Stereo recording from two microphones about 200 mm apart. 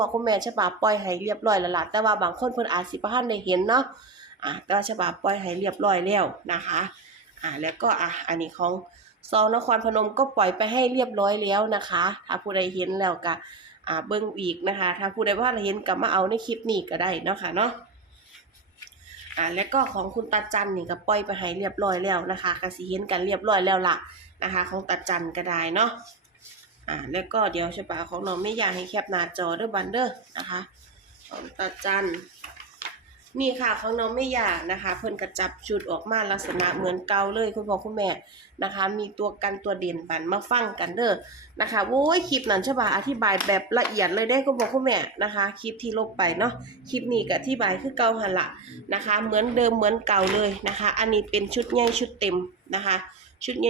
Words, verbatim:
คุณแม่ฉบับปล่อยให้เรียบร้อยแล้วล่ะแต่ว่าบางคนเพิ่นอาจสิบ่ทันได้เห็นเนาะอ่ะแต่ว่าฉบับปล่อยให้เรียบร้อยแล้วนะคะอ่ะแล้วก็อ่ะอันนี้ของซองนครพนมก็ปล่อยไปให้เรียบร้อยแล้วนะคะถ้าผู้ใดเห็นแล้วก็อ่าเบิ่งอีกนะคะถ้าผู้ใดว่าเห็นก็มาเอาในคลิปนี้ก็ได้เนาะค่ะเนาะอ่าแล้วก็ของคุณตาจันนี่ก็ปล่อยไปให้เรียบร้อยแล้วนะคะก็สิเห็นกันเรียบร้อยแล้วล่ะนะคะของตาจันก็ได้เนาะอ่าแล้วก็เดี๋ยวฉบับของน้องไม่อยากให้แคปหน้าจอเด้อบันเด้อนะคะของตาจันนี่ค่ะของน้องไม่อยากนะคะเพิ่นกระจับชุดออกมาลักษณะเหมือนเก่าเลยคุณพ่อคุณแม่นะคะมีตัวกันตัวเด่นปันมาฟังกันเด้อนะคะโว้ยคลิปนั้นฉบับอธิบายแบบละเอียดเลยได้คุณพ่อคุณแม่นะคะคลิปที่ลบไปเนาะคลิปนี้ก็อธิบายคือเก่าหันละนะคะเหมือนเดิมเหมือนเก่าเลยนะคะอันนี้เป็นชุดใหญ่ชุดเต็มนะคะชุดใหญ่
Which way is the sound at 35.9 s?
30° right (ahead or behind).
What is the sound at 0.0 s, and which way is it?
A woman's voice, 20° right (ahead or behind).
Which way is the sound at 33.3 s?
35° right (ahead or behind).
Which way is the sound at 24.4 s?
35° right (ahead or behind).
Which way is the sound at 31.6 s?
35° right (ahead or behind).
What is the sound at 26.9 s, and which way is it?
Speech, 30° right (ahead or behind).